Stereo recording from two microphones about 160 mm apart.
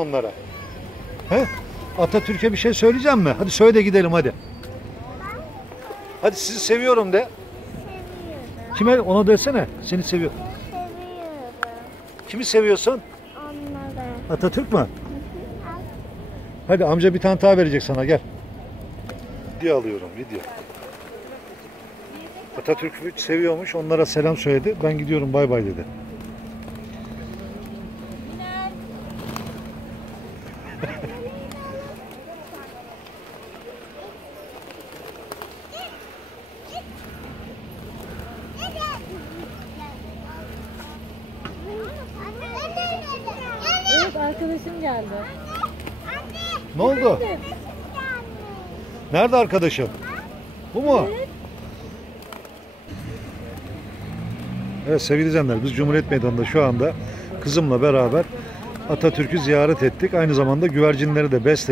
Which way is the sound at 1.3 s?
Centre (ahead or behind).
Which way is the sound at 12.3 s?
5° left (ahead or behind).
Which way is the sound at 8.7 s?
10° left (ahead or behind).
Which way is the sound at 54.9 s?
Centre (ahead or behind).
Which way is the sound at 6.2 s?
Centre (ahead or behind).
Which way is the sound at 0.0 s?
5° left (ahead or behind).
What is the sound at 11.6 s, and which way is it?
Clip-clop, 10° left (ahead or behind).